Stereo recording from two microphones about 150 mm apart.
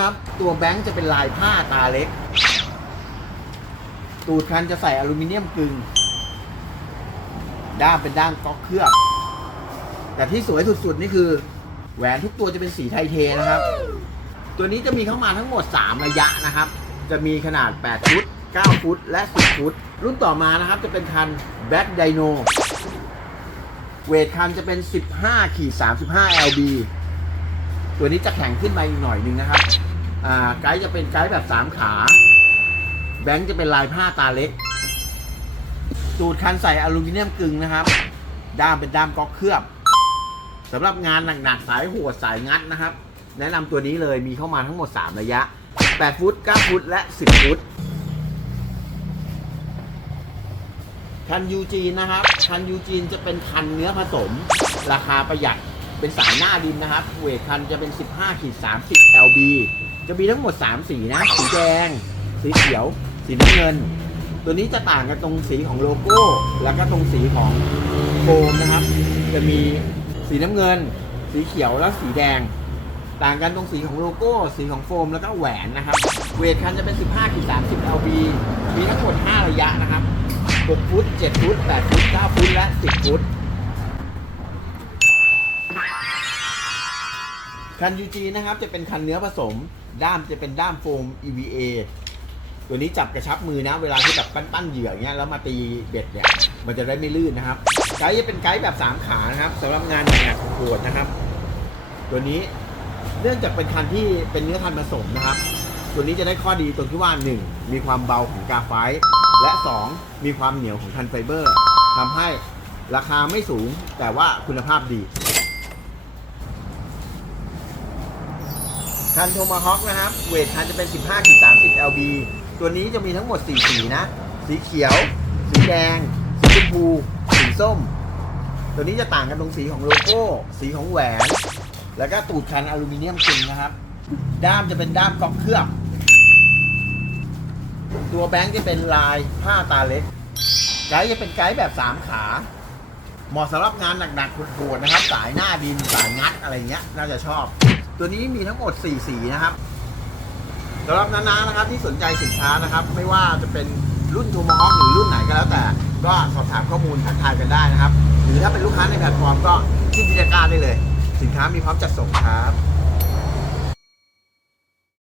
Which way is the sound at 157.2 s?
15° left (ahead or behind).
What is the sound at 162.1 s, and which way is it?
Speech, centre (ahead or behind).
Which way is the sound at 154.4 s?
Centre (ahead or behind).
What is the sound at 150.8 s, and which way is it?
Speech, 10° left (ahead or behind).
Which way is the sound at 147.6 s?
Centre (ahead or behind).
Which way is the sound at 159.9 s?
5° left (ahead or behind).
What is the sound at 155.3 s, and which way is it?
Speech, 15° left (ahead or behind).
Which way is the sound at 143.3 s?
20° left (ahead or behind).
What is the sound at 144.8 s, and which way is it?
Speech, centre (ahead or behind).